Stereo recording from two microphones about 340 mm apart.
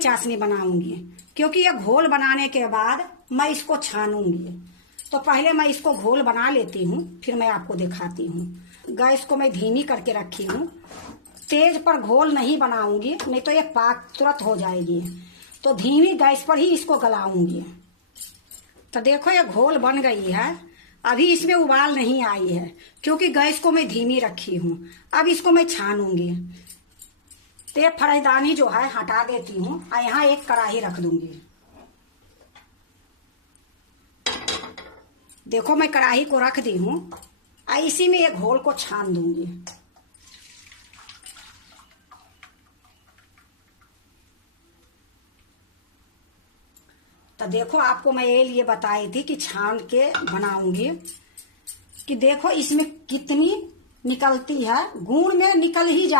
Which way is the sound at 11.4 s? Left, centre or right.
Left.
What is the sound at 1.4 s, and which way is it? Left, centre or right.
A woman's voice, left.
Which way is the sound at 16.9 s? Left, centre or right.
Left.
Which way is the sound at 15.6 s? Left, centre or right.
Left.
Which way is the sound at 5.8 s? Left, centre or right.
Left.